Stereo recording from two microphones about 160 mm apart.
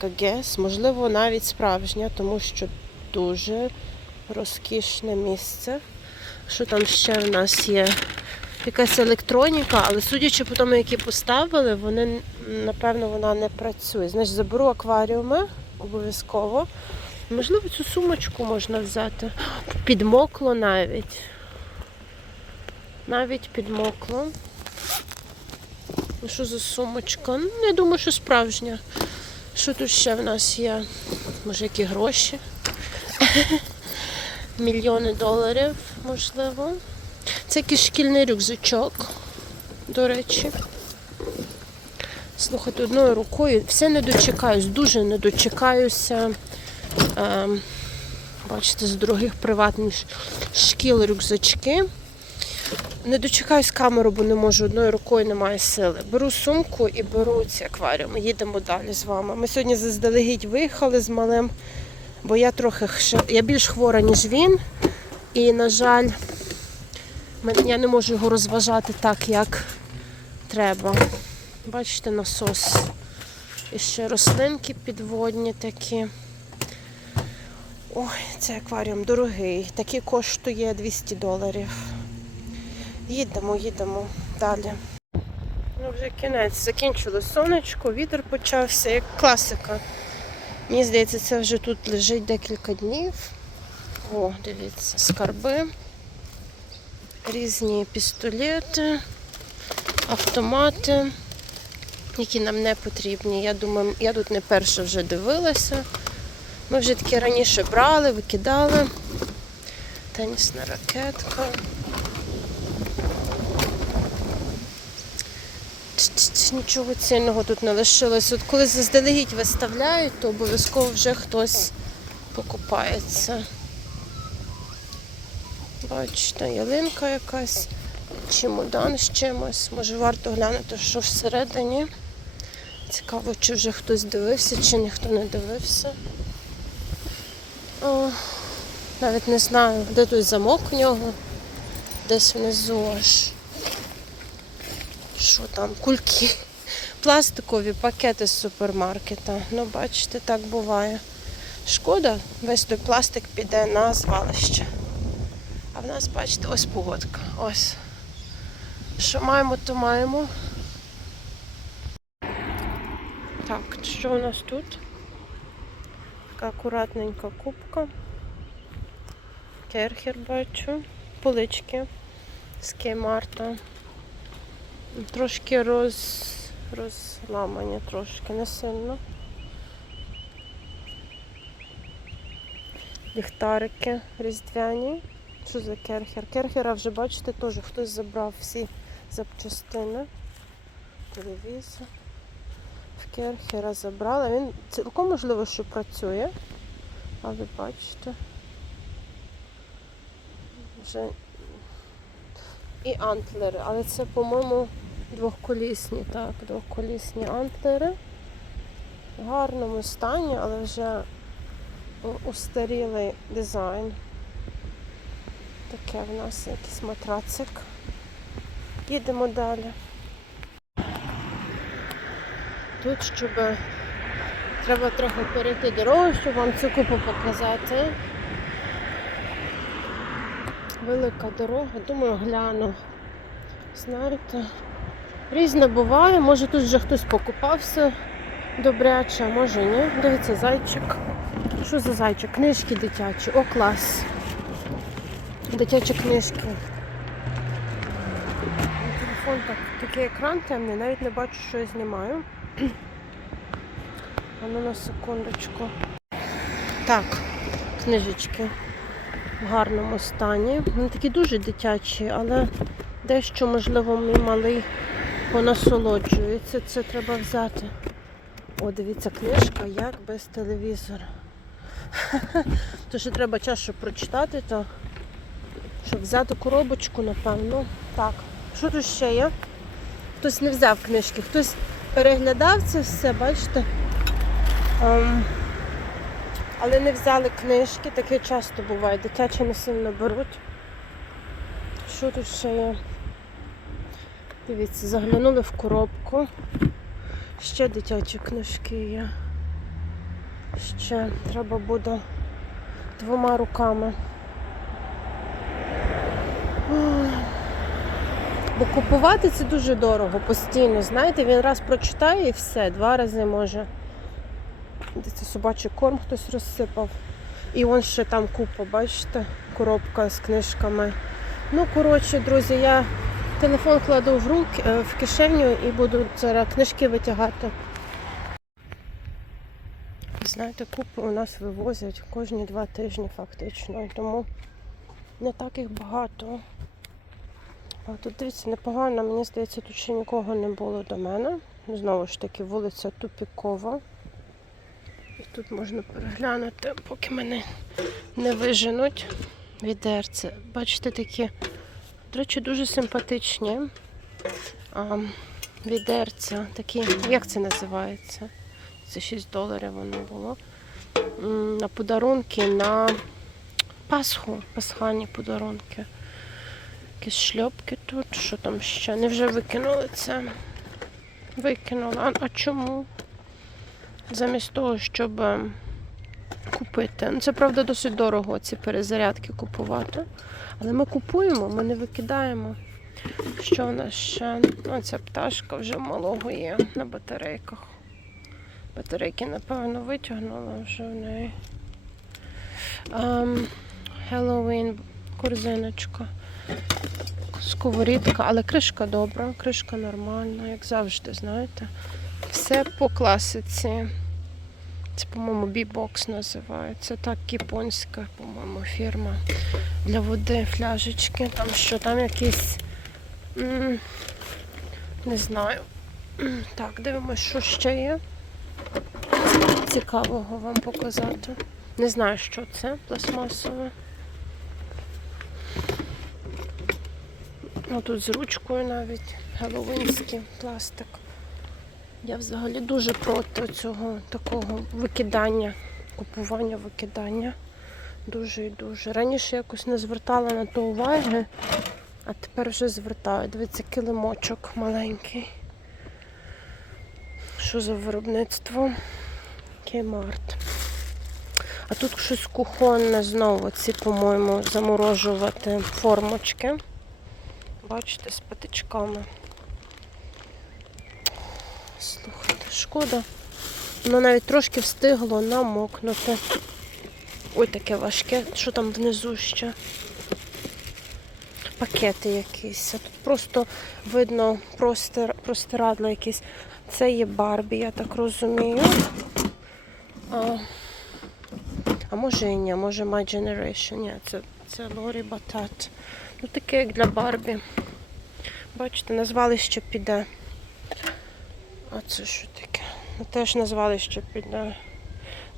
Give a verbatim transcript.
Гес, можливо, навіть справжня, тому що дуже розкішне місце. Що там ще в нас є? Якась електроніка, але судячи по тому, які поставили, вони, напевно, вона не працює. Значить, заберу акваріуми обов'язково. Можливо, цю сумочку можна взяти. Підмокло навіть. Навіть підмокло. Ну, що за сумочка? Ну, я думаю, що справжня. Що тут ще в нас є? Може, які гроші? Мільйони доларів, можливо. Це якийсь шкільний рюкзачок, до речі. Слухайте, одною рукою все не дочекаюсь, дуже не дочекаюся. Е, бачите, з дорогих приватних шкіл рюкзачки. Не дочекаюсь камеру, бо не можу, одною рукою немає сили. Беру сумку і беру ці акваріуми. Їдемо далі з вами. Ми сьогодні заздалегідь виїхали з малим, бо я трохи, я більш хвора, ніж він. І, на жаль, я не можу його розважати так, як треба. Бачите, насос. І ще рослинки підводні такі. Ой, цей акваріум дорогий. Такий коштує двісті доларів. Їдемо, їдемо далі. Ну, вже кінець. Закінчилось сонечко, вітер почався, як класика. Мені здається, це вже тут лежить декілька днів. О, дивіться, скарби. Різні пістолети, автомати, які нам не потрібні. Я думаю, я тут не перша вже дивилася. Ми вже такі раніше брали, викидали. Тенісна ракетка. Нічого цінного тут не лишилось. От коли заздалегідь виставляють, то обов'язково вже хтось покупається. Бачите, ялинка якась, чемодан з чимось. Може варто глянути, що всередині. Цікаво, чи вже хтось дивився, чи ніхто не дивився. О, навіть не знаю, де той замок в нього. Десь внизу аж. Що там? Кульки. Пластикові пакети з супермаркета. Ну, бачите, так буває. Шкода, весь той пластик піде на звалище. А в нас, бачите, ось погодка. Ось. Що маємо, то маємо. Так, що у нас тут? Така акуратненька кубка. Керхер бачу. Полички з Кеймарта. Трошки роз... розламані, трошки, не сильно. Ліхтарики різдвяні. Що за керхер? Керхера вже, бачите, теж хтось забрав всі запчастини. Телевізор. В керхера забрали. Він цілком можливо, що працює. А ви бачите. Вже і антлери. Але це, по-моєму, двохколісні. Так, двохколісні антлери. В гарному стані, але вже устарілий дизайн. Таке в нас якийсь матрацик. Їдемо далі. Тут, щоб треба трохи перейти дорогу, щоб вам цю купу показати. Велика дорога, думаю, гляну. Знаєте, різне буває, може тут вже хтось покупався добряче, а може ні. Дивіться, зайчик. Що за зайчик? Книжки дитячі. О, клас. Дитячі книжки. Телефон так, такий екран темний, навіть не бачу, що я знімаю. А ну на секундочку. Так, книжечки в гарному стані. Вони такі дуже дитячі, але дещо, можливо, мій малий понасолоджується. Це треба взяти. О, дивіться, книжка «Як без телевізора». То, що треба час, щоб прочитати, то щоб взяти коробочку, напевно. Так, що тут ще є? Хтось не взяв книжки, хтось переглядав це все, бачите? Um, але не взяли книжки, таке часто буває, дитячі не сильно беруть. Що тут ще є? Дивіться, заглянули в коробку. Ще дитячі книжки є. Ще треба буде двома руками. Бо купувати це дуже дорого, постійно, знаєте, він раз прочитає і все, два рази може. Це собачий корм хтось розсипав. І вон ще там купа, бачите, коробка з книжками. Ну, коротше, друзі, я телефон кладу в руки, в кишеню і буду зараз книжки витягати. Знаєте, купи у нас вивозять кожні два тижні фактично, тому не так їх багато. А тут, дивіться, непогано, мені здається, тут ще нікого не було до мене. Знову ж таки, вулиця Тупікова. І тут можна переглянути, поки мене не виженуть відерці. Бачите, такі, до речі, дуже симпатичні а, відерця. Такі, як це називається? Це шість доларів воно було. На подарунки на Пасху, пасхальні подарунки. Якісь шльопки тут, що там ще? Не вже викинули це? Викинули. А, а чому? Замість того, щоб купити. Ну, це, правда, досить дорого ці перезарядки купувати. Але ми купуємо, ми не викидаємо. Що в нас ще? Оця пташка вже малого є на батарейках. Батарейки, напевно, витягнула вже в неї. Um, Halloween корзиночка. Сковорідка, але кришка добра, кришка нормальна, як завжди, знаєте. Все по класиці. Це, по-моєму, бі-бокс називається. Так, японська, по-моєму, фірма. Для води, фляжечки. Там що, там якісь, м- не знаю. Так, дивимося, що ще є. Цікавого вам показати. Не знаю, що це, пластмасове. О, тут з ручкою навіть, геловінський пластик. Я взагалі дуже проти цього такого викидання, купування, викидання. Дуже і дуже. Раніше якось не звертала на то уваги, а тепер вже звертаю. Дивіться, килимочок маленький. Що за виробництво? Кеймарт. А тут щось кухонне знову, ці, по-моєму, заморожувати формочки. Бачите, з патичками. Слухайте, шкода. Воно навіть трошки встигло намокнути. Ой, таке важке. Що там внизу ще? Пакети якісь. Тут просто видно простир, простирадла якісь. Це є Барбі, я так розумію. А, а може і ні, може My Generation. Ні, це, це Лорі Батат. Ну таке, як для Барбі. Бачите, назвали, що піде. А це що таке? Теж назвали, що піде.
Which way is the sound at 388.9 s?
10° left (ahead or behind).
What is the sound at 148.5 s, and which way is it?
Speech, 10° right (ahead or behind).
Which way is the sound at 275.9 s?
20° left (ahead or behind).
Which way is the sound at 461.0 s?
20° left (ahead or behind).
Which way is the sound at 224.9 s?
45° left (ahead or behind).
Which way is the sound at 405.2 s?
Centre (ahead or behind).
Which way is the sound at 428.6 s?
20° left (ahead or behind).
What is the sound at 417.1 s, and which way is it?
Speech, 20° left (ahead or behind).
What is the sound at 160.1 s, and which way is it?
Speech, 30° right (ahead or behind).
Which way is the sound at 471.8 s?
15° left (ahead or behind).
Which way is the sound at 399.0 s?
30° right (ahead or behind).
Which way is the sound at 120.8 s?
5° left (ahead or behind).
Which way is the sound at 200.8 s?
20° left (ahead or behind).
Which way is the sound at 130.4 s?
5° right (ahead or behind).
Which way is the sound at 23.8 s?
15° right (ahead or behind).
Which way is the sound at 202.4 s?
25° left (ahead or behind).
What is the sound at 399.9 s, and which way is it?
Speech, 35° right (ahead or behind).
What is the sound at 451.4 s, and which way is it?
Speech, 15° left (ahead or behind).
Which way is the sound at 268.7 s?
10° left (ahead or behind).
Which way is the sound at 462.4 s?
20° left (ahead or behind).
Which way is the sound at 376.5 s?
Centre (ahead or behind).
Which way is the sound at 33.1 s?
5° left (ahead or behind).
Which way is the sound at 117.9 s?
10° left (ahead or behind).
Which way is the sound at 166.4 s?
15° left (ahead or behind).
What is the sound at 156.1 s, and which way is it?
Speech, 5° left (ahead or behind).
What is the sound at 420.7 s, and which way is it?
Speech, 20° left (ahead or behind).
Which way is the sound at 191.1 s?
20° left (ahead or behind).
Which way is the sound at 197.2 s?
10° left (ahead or behind).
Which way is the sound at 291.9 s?
20° left (ahead or behind).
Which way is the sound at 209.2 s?
20° left (ahead or behind).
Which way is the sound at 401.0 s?
25° right (ahead or behind).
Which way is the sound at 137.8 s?
20° left (ahead or behind).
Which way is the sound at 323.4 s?
30° left (ahead or behind).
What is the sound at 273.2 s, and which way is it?
Speech, 10° left (ahead or behind).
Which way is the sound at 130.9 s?
10° left (ahead or behind).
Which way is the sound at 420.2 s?
10° left (ahead or behind).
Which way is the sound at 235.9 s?
35° left (ahead or behind).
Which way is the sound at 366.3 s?
Centre (ahead or behind).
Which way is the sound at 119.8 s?
25° left (ahead or behind).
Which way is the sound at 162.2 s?
60° left (ahead or behind).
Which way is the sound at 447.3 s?
15° left (ahead or behind).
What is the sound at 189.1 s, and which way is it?
Speech, 20° left (ahead or behind).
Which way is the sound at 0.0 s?
25° left (ahead or behind).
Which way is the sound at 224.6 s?
25° left (ahead or behind).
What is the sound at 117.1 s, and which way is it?
Speech, 5° left (ahead or behind).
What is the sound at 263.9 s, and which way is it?
Speech, 50° left (ahead or behind).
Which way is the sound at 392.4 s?
15° left (ahead or behind).